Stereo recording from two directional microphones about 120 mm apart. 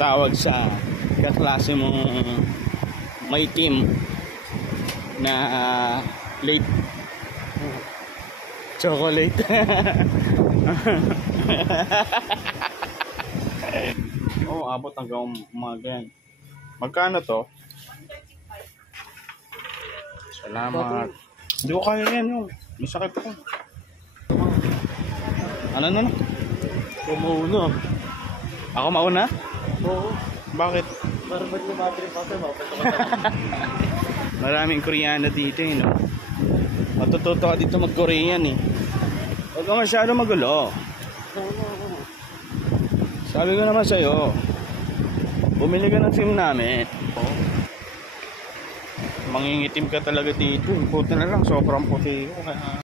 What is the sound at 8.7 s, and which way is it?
Speech, 30° left (ahead or behind).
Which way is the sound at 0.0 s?
45° left (ahead or behind).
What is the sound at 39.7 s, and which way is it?
Speech, 30° left (ahead or behind).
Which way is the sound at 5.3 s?
35° left (ahead or behind).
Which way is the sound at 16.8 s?
30° left (ahead or behind).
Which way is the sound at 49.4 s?
60° left (ahead or behind).